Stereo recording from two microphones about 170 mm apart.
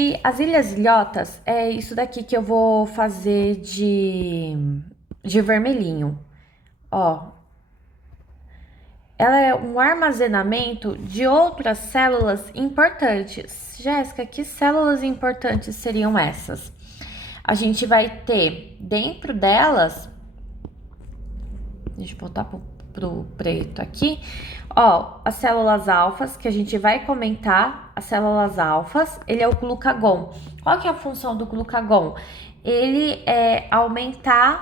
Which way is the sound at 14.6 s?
10° left (ahead or behind).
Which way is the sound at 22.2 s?
20° left (ahead or behind).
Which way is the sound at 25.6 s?
15° left (ahead or behind).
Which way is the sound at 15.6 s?
20° left (ahead or behind).